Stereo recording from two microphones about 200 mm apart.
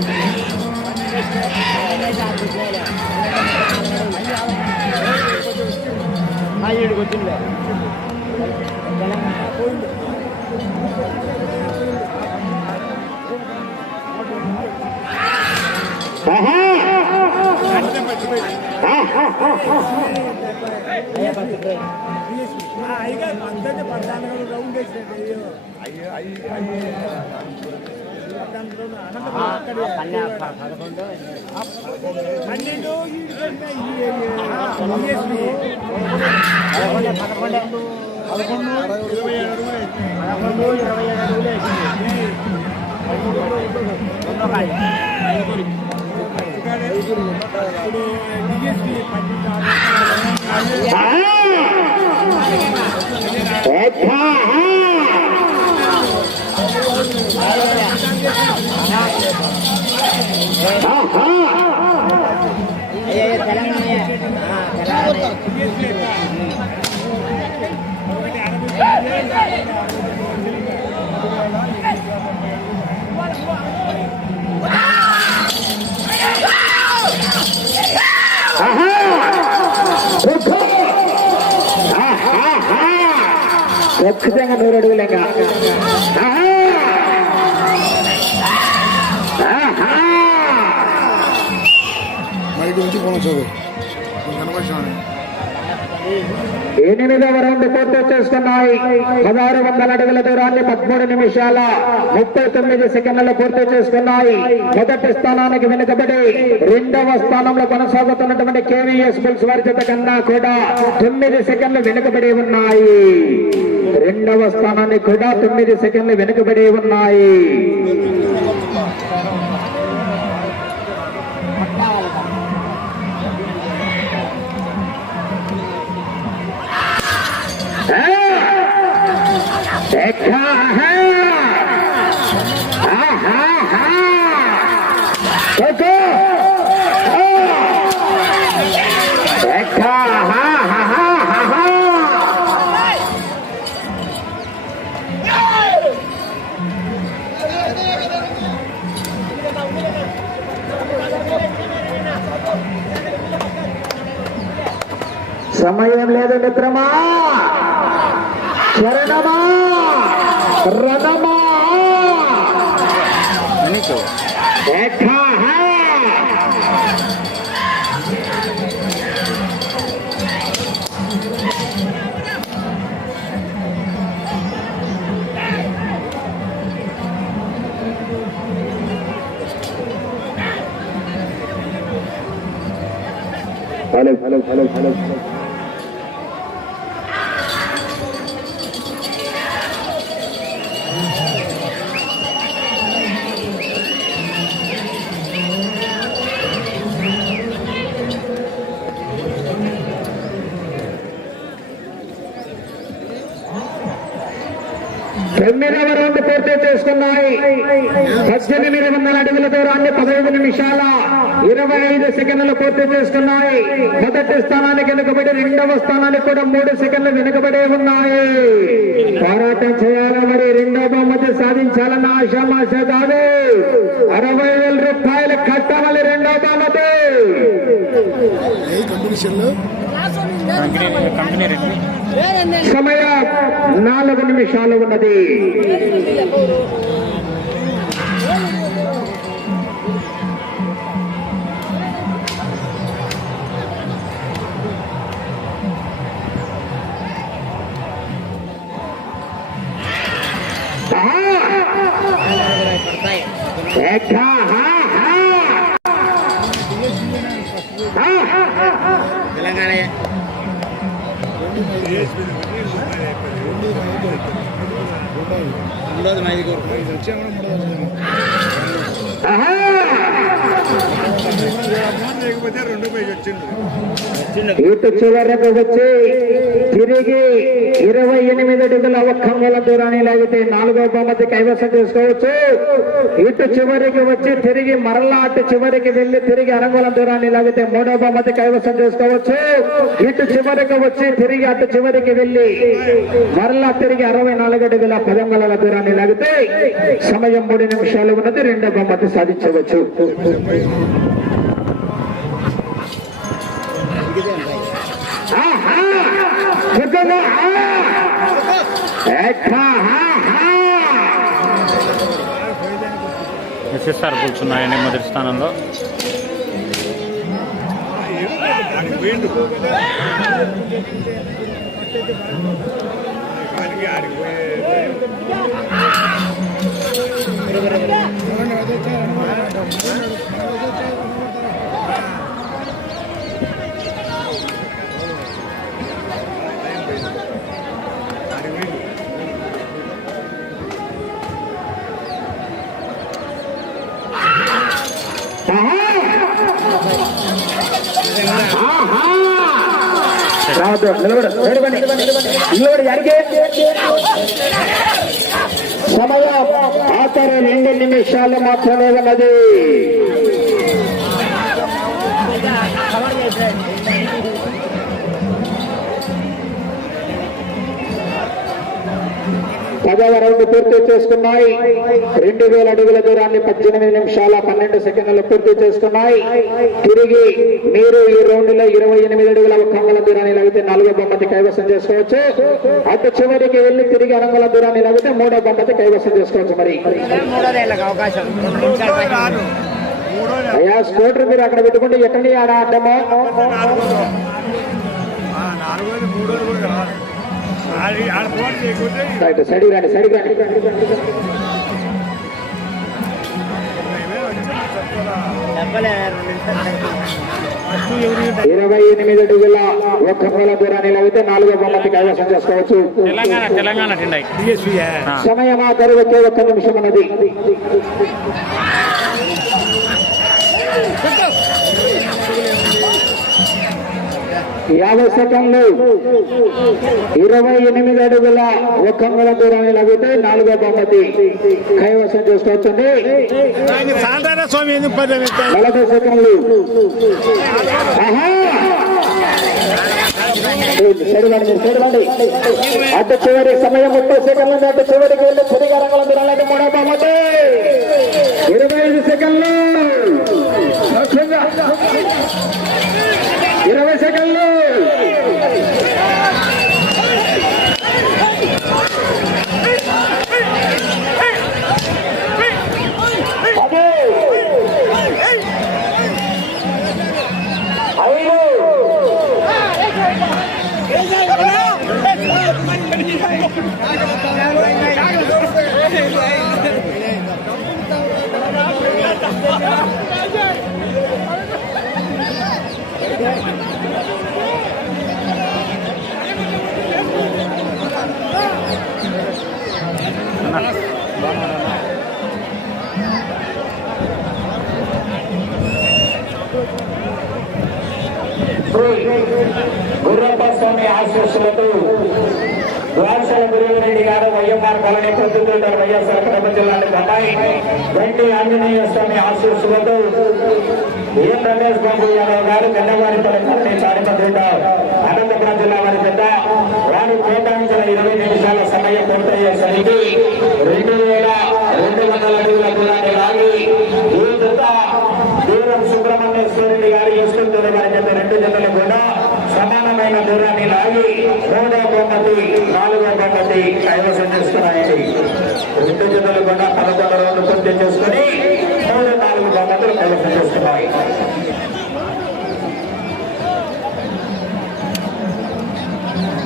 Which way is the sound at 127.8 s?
55° left (ahead or behind).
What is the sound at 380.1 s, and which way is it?
A man's voice, 55° left (ahead or behind).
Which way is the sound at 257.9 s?
50° right (ahead or behind).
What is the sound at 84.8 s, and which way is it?
A man's voice, 45° left (ahead or behind).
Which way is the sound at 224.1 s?
50° right (ahead or behind).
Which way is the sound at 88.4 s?
10° left (ahead or behind).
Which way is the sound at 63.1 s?
35° left (ahead or behind).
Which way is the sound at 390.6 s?
55° left (ahead or behind).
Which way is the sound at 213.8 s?
50° right (ahead or behind).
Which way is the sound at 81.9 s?
40° left (ahead or behind).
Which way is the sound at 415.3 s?
55° left (ahead or behind).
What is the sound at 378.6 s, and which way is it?
A man's voice, 50° left (ahead or behind).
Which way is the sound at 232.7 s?
50° right (ahead or behind).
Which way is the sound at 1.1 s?
Centre (ahead or behind).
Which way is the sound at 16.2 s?
40° right (ahead or behind).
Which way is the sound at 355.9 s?
25° left (ahead or behind).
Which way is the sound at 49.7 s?
5° right (ahead or behind).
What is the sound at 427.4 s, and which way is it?
A man's voice, 55° left (ahead or behind).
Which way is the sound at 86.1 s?
50° left (ahead or behind).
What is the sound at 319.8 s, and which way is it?
Speech, centre (ahead or behind).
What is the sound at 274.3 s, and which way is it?
A man's voice, 55° right (ahead or behind).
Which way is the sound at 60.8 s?
25° right (ahead or behind).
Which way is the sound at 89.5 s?
55° left (ahead or behind).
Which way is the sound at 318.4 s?
55° right (ahead or behind).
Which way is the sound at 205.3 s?
50° right (ahead or behind).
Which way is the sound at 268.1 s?
5° right (ahead or behind).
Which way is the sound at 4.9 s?
5° right (ahead or behind).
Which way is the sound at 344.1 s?
10° right (ahead or behind).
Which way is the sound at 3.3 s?
Centre (ahead or behind).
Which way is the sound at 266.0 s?
60° right (ahead or behind).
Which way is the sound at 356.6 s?
35° left (ahead or behind).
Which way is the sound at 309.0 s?
45° right (ahead or behind).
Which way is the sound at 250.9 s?
50° right (ahead or behind).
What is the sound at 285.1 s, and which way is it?
A man's voice, 45° right (ahead or behind).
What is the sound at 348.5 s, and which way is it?
Music, 30° right (ahead or behind).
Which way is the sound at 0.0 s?
Centre (ahead or behind).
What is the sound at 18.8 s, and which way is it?
Dog, 40° right (ahead or behind).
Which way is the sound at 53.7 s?
40° right (ahead or behind).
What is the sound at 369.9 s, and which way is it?
A man's voice, 50° left (ahead or behind).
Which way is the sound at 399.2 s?
55° left (ahead or behind).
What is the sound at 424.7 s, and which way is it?
A man's voice, 55° left (ahead or behind).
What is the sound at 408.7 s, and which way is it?
A man's voice, 50° left (ahead or behind).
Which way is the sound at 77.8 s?
15° right (ahead or behind).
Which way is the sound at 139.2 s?
5° left (ahead or behind).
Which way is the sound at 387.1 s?
5° left (ahead or behind).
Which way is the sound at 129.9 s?
55° left (ahead or behind).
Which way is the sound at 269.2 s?
50° right (ahead or behind).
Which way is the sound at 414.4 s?
10° right (ahead or behind).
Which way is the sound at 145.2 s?
20° right (ahead or behind).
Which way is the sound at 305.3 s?
45° right (ahead or behind).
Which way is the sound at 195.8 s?
Centre (ahead or behind).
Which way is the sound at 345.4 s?
45° right (ahead or behind).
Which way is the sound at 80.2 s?
20° left (ahead or behind).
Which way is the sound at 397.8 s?
10° right (ahead or behind).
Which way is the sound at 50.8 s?
40° right (ahead or behind).